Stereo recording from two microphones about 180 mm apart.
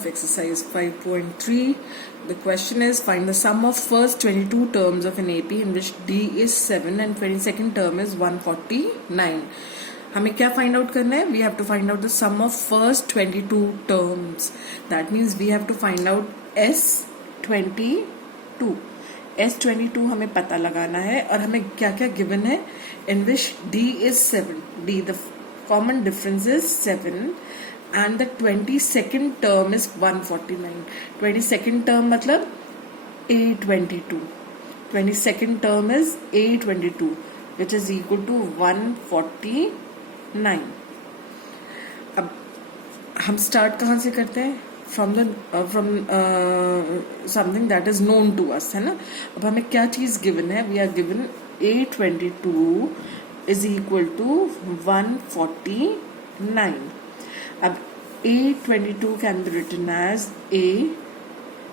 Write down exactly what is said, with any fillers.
Exercise five point three. The question is, find the sum of first twenty-two terms of an A P in which D is seven and twenty-second term is one forty-nine. हमें क्या find out करना है? We have to find out the sum of first twenty-two terms. That means we have to find out S twenty-two. S twenty-two हमें पता लगाना है और हमें क्या क्या given है? In which D is seven. D, the common difference is seven. And the twenty-second term is one forty-nine. twenty-second term मतलब A twenty-two. twenty-second term is A twenty-two, which is equal to one forty-nine. अब हम start कहाँ से करते हैं? From the uh, from uh, something that is known to us, है ना? अब हमें क्या चीज given है? We are given A twenty-two is equal to one forty-nine. अब A twenty-two can be written as A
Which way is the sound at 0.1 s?
65° left (ahead or behind).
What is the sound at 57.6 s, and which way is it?
Speech, 45° left (ahead or behind).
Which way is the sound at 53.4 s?
45° left (ahead or behind).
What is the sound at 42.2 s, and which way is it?
A woman's voice, 60° left (ahead or behind).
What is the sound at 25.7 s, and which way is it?
A woman's voice, 50° left (ahead or behind).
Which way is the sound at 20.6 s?
45° left (ahead or behind).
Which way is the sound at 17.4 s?
45° left (ahead or behind).